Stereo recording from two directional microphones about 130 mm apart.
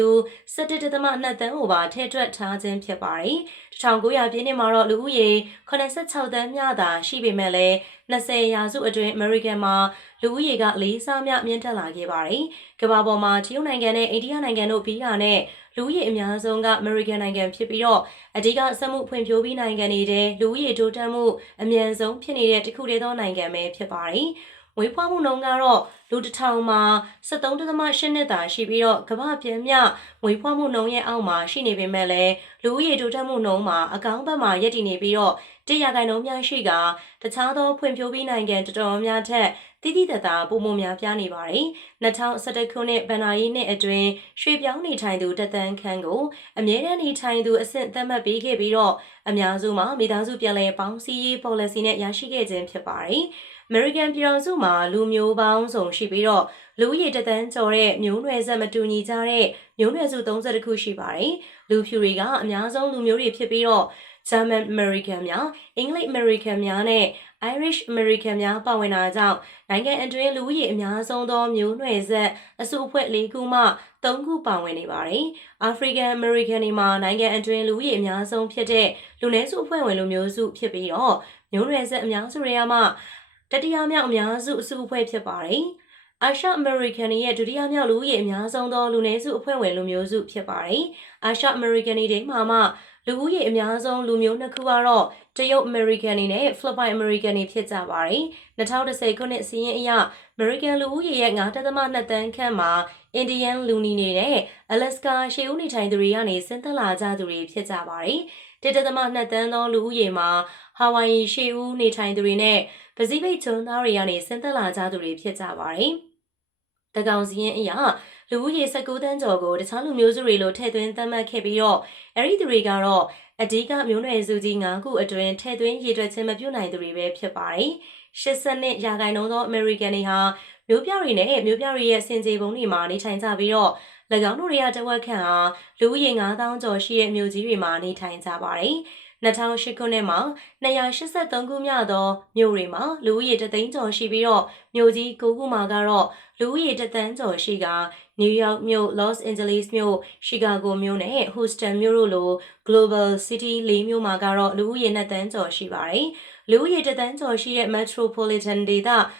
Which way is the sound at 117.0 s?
15° right (ahead or behind).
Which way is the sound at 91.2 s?
15° right (ahead or behind).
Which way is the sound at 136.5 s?
15° right (ahead or behind).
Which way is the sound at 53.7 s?
15° right (ahead or behind).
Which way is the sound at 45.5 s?
20° right (ahead or behind).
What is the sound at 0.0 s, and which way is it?
A woman's voice, 15° right (ahead or behind).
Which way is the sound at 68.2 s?
15° right (ahead or behind).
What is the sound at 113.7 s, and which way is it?
A woman's voice, 15° right (ahead or behind).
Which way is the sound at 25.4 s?
10° right (ahead or behind).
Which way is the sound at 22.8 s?
15° right (ahead or behind).